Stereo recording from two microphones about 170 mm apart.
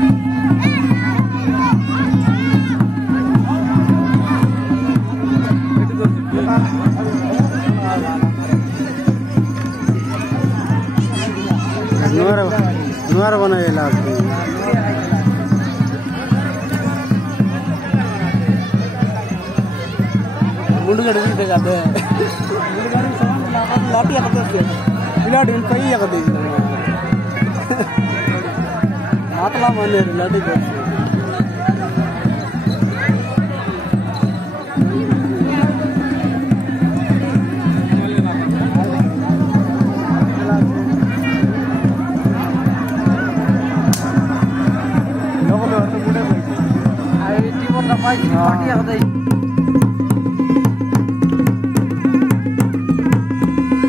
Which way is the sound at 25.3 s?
30° left (ahead or behind).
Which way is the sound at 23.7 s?
35° left (ahead or behind).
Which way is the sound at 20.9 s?
30° left (ahead or behind).